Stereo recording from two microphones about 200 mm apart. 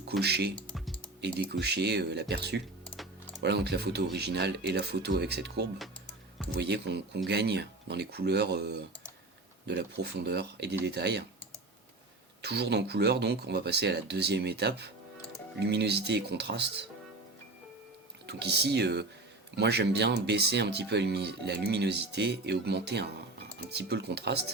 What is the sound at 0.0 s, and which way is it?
Speech, 55° right (ahead or behind).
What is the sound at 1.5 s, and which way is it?
Speech, 55° right (ahead or behind).